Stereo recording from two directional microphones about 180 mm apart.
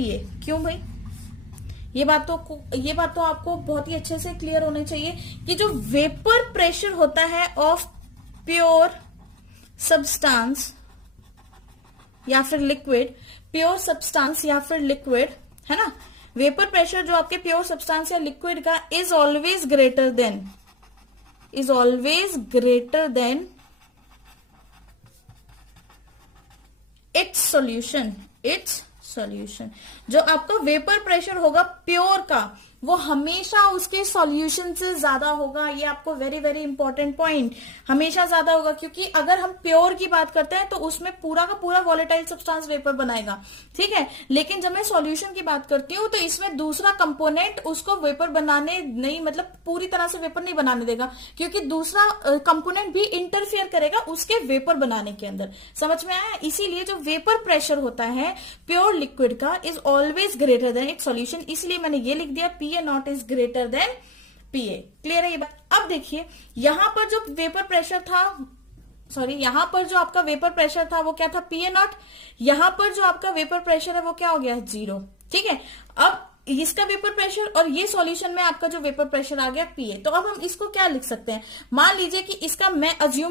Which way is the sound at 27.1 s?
45° left (ahead or behind).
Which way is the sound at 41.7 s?
40° left (ahead or behind).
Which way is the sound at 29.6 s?
40° left (ahead or behind).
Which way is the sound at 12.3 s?
40° left (ahead or behind).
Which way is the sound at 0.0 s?
45° left (ahead or behind).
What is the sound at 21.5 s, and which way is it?
Speech, 35° left (ahead or behind).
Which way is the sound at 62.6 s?
45° left (ahead or behind).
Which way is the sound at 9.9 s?
40° left (ahead or behind).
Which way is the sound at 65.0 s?
35° left (ahead or behind).